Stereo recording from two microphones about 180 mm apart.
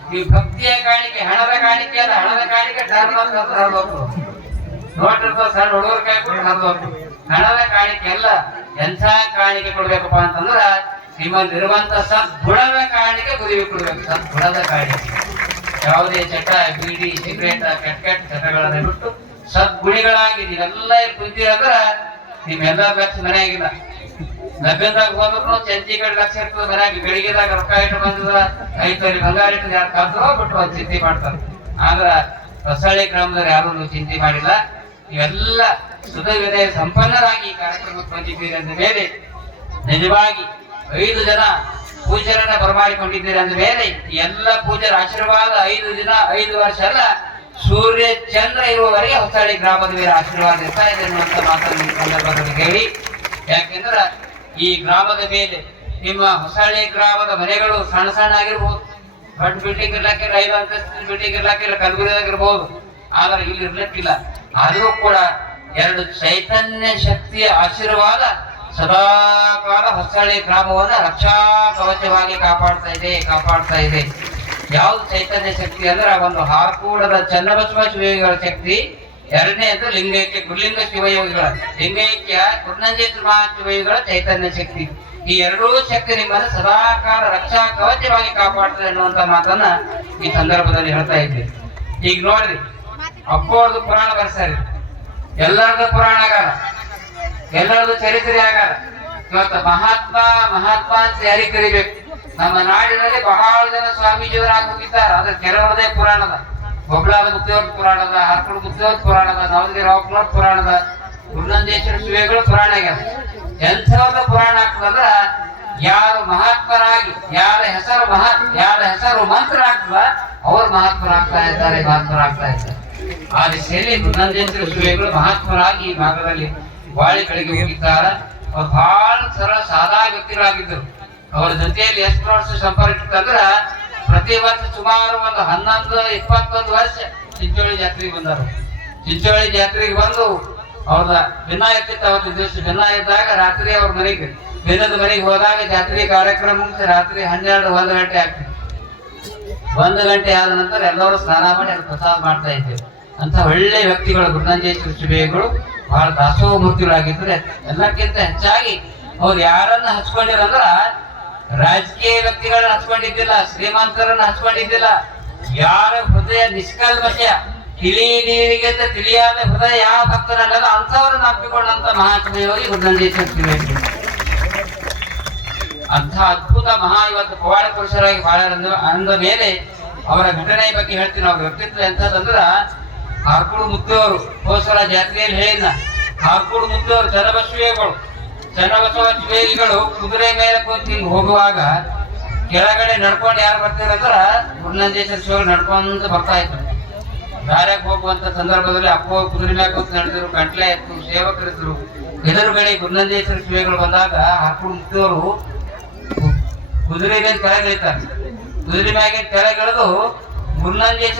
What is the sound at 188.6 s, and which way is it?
A man's voice, 35° right (ahead or behind).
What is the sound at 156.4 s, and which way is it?
A man's voice, 35° right (ahead or behind).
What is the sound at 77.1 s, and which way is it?
A man's voice, 35° right (ahead or behind).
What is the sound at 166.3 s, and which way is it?
Music, 35° right (ahead or behind).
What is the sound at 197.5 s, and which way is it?
A man's voice, 35° right (ahead or behind).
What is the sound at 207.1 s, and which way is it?
A man's voice, 40° right (ahead or behind).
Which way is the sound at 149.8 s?
35° right (ahead or behind).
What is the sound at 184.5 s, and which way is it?
Music, 35° right (ahead or behind).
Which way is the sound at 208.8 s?
40° right (ahead or behind).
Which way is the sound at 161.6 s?
35° right (ahead or behind).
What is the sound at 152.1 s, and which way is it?
A man's voice, 35° right (ahead or behind).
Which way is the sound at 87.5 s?
35° right (ahead or behind).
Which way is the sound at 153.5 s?
35° right (ahead or behind).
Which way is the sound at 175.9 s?
35° right (ahead or behind).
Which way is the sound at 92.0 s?
35° right (ahead or behind).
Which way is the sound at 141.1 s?
35° right (ahead or behind).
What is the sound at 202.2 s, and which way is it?
A man's voice, 40° right (ahead or behind).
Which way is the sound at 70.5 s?
30° right (ahead or behind).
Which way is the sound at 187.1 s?
35° right (ahead or behind).